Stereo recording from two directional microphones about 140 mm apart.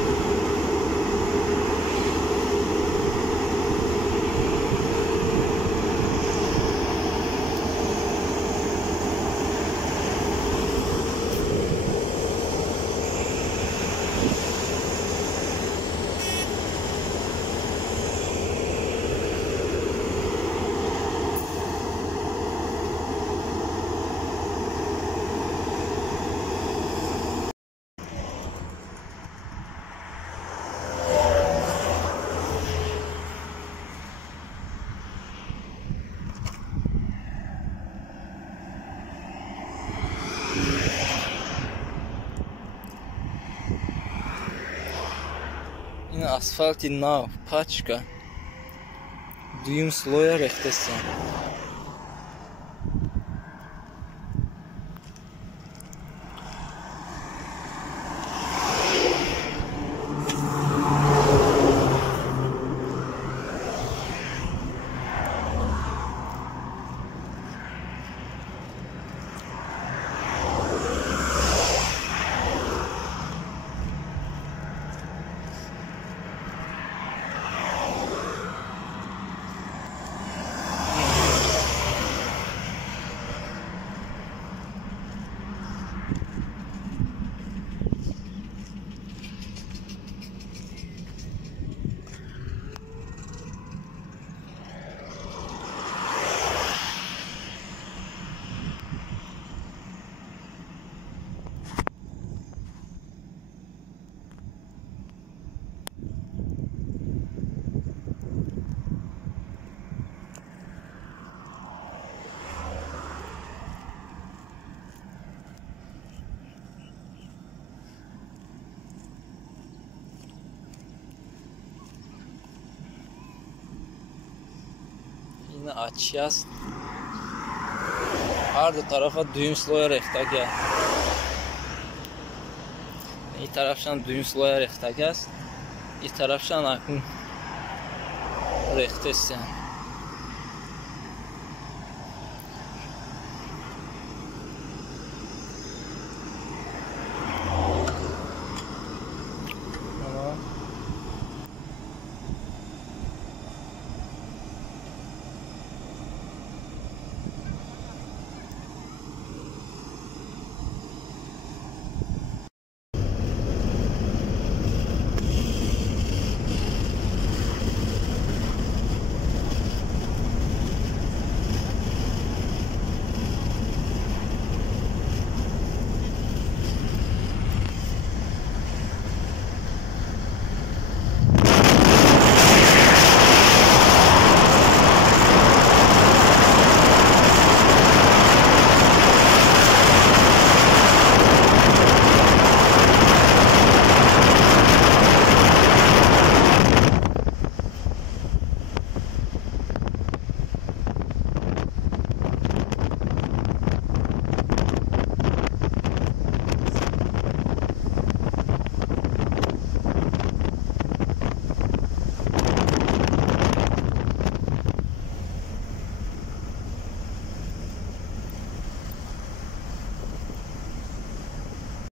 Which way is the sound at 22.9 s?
Centre (ahead or behind).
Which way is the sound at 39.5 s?
85° right.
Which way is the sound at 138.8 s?
15° right (ahead or behind).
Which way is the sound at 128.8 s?
Centre (ahead or behind).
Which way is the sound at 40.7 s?
60° right (ahead or behind).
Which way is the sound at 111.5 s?
35° left (ahead or behind).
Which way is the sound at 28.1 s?
50° left (ahead or behind).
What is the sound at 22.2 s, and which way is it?
Vehicle, 15° right (ahead or behind).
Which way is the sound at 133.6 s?
5° right (ahead or behind).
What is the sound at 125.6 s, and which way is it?
Vehicle, 10° right (ahead or behind).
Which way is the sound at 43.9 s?
90° right.